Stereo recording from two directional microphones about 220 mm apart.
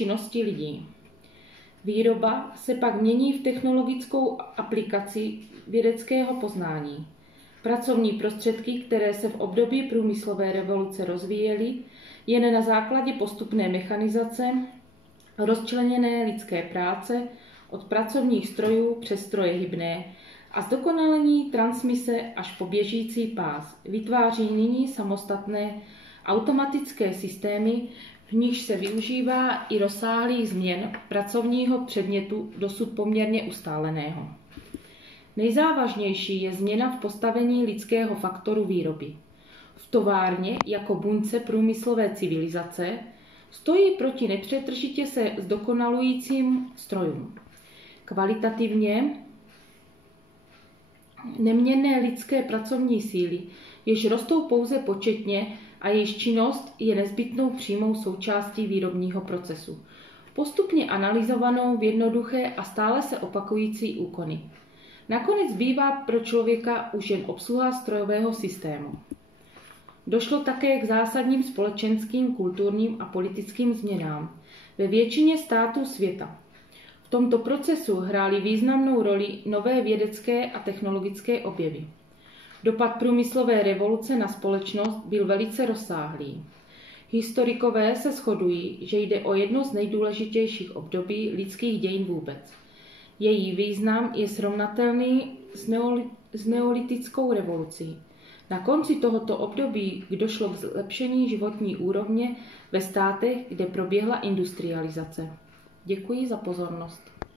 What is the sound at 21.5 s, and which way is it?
A woman's voice, 55° right (ahead or behind).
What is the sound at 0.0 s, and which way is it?
Speech, 50° right (ahead or behind).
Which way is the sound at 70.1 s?
55° right (ahead or behind).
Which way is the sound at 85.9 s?
50° right (ahead or behind).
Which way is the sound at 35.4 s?
50° right (ahead or behind).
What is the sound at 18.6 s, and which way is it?
Speech, 55° right (ahead or behind).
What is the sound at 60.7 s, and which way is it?
Speech, 50° right (ahead or behind).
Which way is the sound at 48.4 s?
50° right (ahead or behind).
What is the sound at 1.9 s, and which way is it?
Speech, 55° right (ahead or behind).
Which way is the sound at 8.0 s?
55° right (ahead or behind).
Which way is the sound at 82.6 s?
50° right (ahead or behind).